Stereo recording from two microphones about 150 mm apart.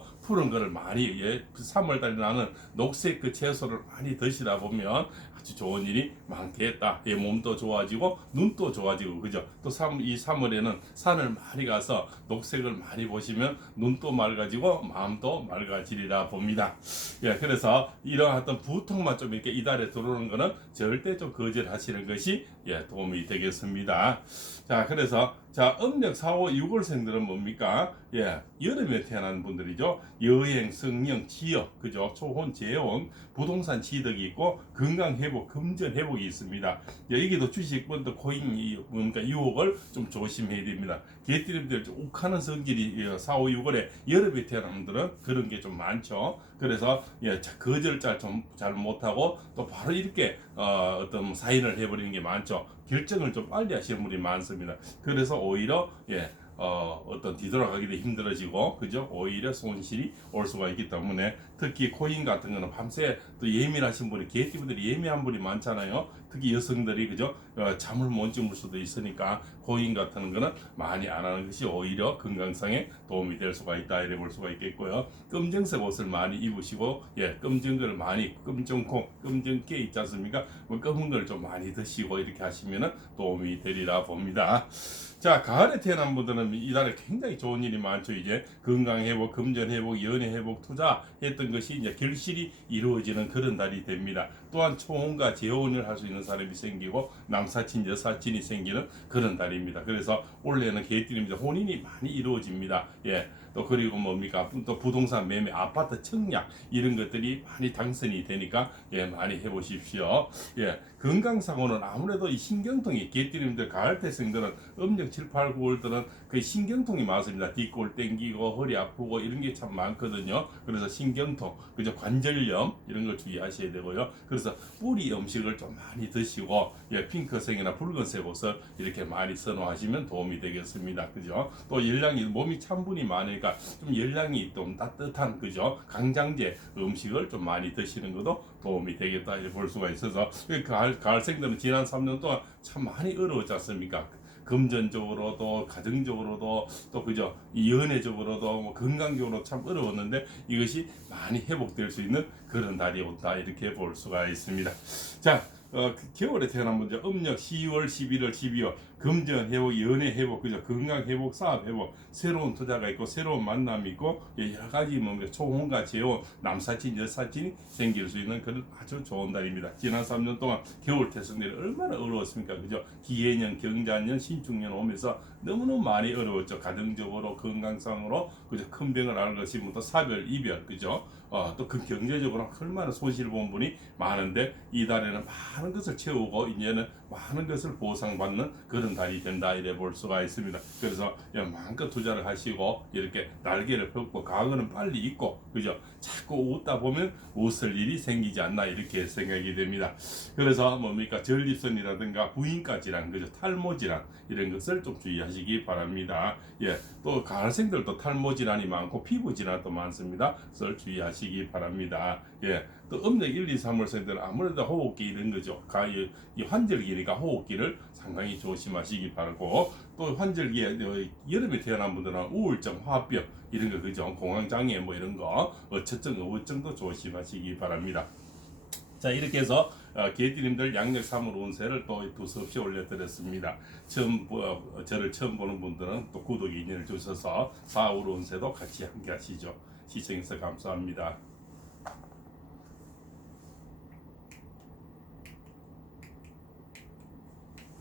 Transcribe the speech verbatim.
푸른 거를 많이, 예, 삼월달에 나는 녹색 그 채소를 많이 드시다 보면 아주 좋은 일이 많겠다. 예, 몸도 좋아지고 눈도 좋아지고, 그죠? 또 이 삼월에는 산을 많이 가서 녹색을 많이 보시면 눈도 맑아지고 마음도 맑아지리라 봅니다. 예, 그래서 이런 어떤 부통만 좀 이렇게 이달에 들어오는 거는 절대 좀 거절하시는 것이, 예, 도움이 되겠습니다. 자, 그래서 자, 음력 사월 유월생들은 뭡니까? 예, 여름에 태어난 분들이죠. 여행, 성령, 지역, 그죠? 초혼, 재혼, 부동산 취득이 있고 건강 회복, 금전 회복이 있습니다. 예, 여기도 주식권도 코인, 뭔가 유혹을 좀 조심해야 됩니다. 개띠님들 욱하는 성질이 사월 유월에 여름에 태어난 분들은 그런 게 좀 많죠. 그래서 예, 거절 잘 좀 잘 못하고 또 바로 이렇게 어, 어떤 사인을 해버리는 게 많죠. 결정을 좀 빨리 하시는 분이 많습니다. 그래서 오히려 예, 어, 어떤 뒤돌아가기도 힘들어지고, 그죠? 오히려 손실이 올 수가 있기 때문에 특히 코인 같은 거는 밤새 또 예민하신 분이, 개띠분들이 예민한 분이 많잖아요. 특히 여성들이, 그죠? 어, 잠을 못 주무실 수도 있으니까 코인 같은 거는 많이 안 하는 것이 오히려 건강상에 도움이 될 수가 있다, 이래 볼 수가 있겠고요. 검정색 옷을 많이 입으시고, 예, 검정 걸 많이, 검정콩, 검정깨 있지 않습니까? 뭐 검은 걸 좀 많이 드시고 이렇게 하시면은 도움이 되리라 봅니다. 자, 가을에 태어난 분들은 이달에 굉장히 좋은 일이 많죠. 이제 건강회복, 금전회복, 연애회복, 투자했던 것이 이제 결실이 이루어지는 그런 달이 됩니다. 또한 초혼과 재혼을 할 수 있는 사람이 생기고 남사친, 여사친이 생기는 그런 달입니다. 그래서 올해는 개띠입니다. 혼인이 많이 이루어집니다. 예. 또 그리고 뭡니까? 또 부동산 매매, 아파트 청약 이런 것들이 많이 당선이 되니까 예, 많이 해보십시오. 예, 건강사고는 아무래도 이 신경통이, 개띠님들 가을 태생들은 음력 칠, 팔, 구월들은 그 신경통이 많습니다. 뒷골 땡기고 허리 아프고 이런 게 참 많거든요. 그래서 신경통, 그죠? 관절염 이런 걸 주의하셔야 되고요. 그래서 뿌리 음식을 좀 많이 드시고, 예, 핑크색이나 붉은색 옷을 이렇게 많이 선호하시면 도움이 되겠습니다. 그죠? 또 열량이, 몸이 찬분이 많으니까 좀 열량이 좀 따뜻한, 그죠? 강장제 음식을 좀 많이 드시는 것도 도움이 되겠다, 이렇게 볼 수가 있어서 가을, 가을생들은 지난 삼 년 동안 참 많이 어려웠지 않습니까? 금전적으로도, 가정적으로도, 또 그죠, 연애적으로도, 뭐 건강적으로 참 어려웠는데 이것이 많이 회복될 수 있는 그런 달이 온다, 이렇게 볼 수가 있습니다. 자, 어, 겨울에 태어난 분들 음력 시월, 십일월, 십이월 금전 회복, 연애 회복, 그죠? 건강 회복, 사업 회복, 새로운 투자가 있고 새로운 만남이 있고 여러 가지 뭐 초혼과 재혼, 남사친, 여사친이 생길 수 있는 그런 아주 좋은 달입니다. 지난 삼 년 동안 겨울 태생들이 얼마나 어려웠습니까? 그죠? 기해년, 경자년, 신축년 오면서 너무너무 많이 어려웠죠. 가정적으로, 건강상으로, 그죠? 큰 병을 앓으신 또 사별, 이별, 그죠? 어, 또 그 경제적으로 얼마나 손실을 본 분이 많은데 이 달에는 많은 것을 채우고 이제는 많은 것을 보상받는 그런 달이 된다, 이래 볼 수가 있습니다. 그래서 마음껏 투자를 하시고 이렇게 날개를 펴고 과거는 빨리 잊고, 그죠? 자꾸 웃다 보면 웃을 일이 생기지 않나, 이렇게 생각이 됩니다. 그래서 뭡니까? 전립선이라든가 부인과 질환, 그죠? 탈모 질환 이런 것을 좀 주의하시기 바랍니다. 예, 또 가을생들도 탈모 질환이 많고 피부 질환도 많습니다. 그래서 주의하시기 바랍니다. 예, 또 음력 일, 이, 삼월생들은 아무래도 호흡기 이런 거죠. 이, 이 환절기니까 호흡기를 상당히 조심하시기 바라고, 또 환절기에 여름에 태어난 분들은 우울증, 화병 이런 거, 그죠? 공황장애 뭐 이런 거, 어처증, 어우증도 조심하시기 바랍니다. 자, 이렇게 해서 어, 개띠님들 양력 삼월 운세를 또 두서없이 올려드렸습니다. 처음 어, 저를 처음 보는 분들은 또 구독 인연을 주셔서 사월 운세도 같이 함께 하시죠. 시청해서 감사합니다.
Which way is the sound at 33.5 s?
30° right (ahead or behind).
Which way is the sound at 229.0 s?
30° right (ahead or behind).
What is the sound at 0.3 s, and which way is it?
Speech, 35° right (ahead or behind).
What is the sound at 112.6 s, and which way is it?
Speech, 35° right (ahead or behind).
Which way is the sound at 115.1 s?
30° right (ahead or behind).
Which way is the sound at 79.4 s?
35° right (ahead or behind).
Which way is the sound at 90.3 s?
30° right (ahead or behind).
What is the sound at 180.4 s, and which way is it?
Speech, 30° right (ahead or behind).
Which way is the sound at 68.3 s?
35° right (ahead or behind).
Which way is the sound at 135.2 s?
35° right (ahead or behind).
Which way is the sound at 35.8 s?
30° right (ahead or behind).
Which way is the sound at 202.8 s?
30° right (ahead or behind).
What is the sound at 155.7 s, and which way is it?
Speech, 30° right (ahead or behind).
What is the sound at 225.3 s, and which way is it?
Speech, 30° right (ahead or behind).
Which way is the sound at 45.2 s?
30° right (ahead or behind).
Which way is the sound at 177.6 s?
30° right (ahead or behind).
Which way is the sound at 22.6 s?
35° right (ahead or behind).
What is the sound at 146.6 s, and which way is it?
Speech, 30° right (ahead or behind).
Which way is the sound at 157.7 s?
30° right (ahead or behind).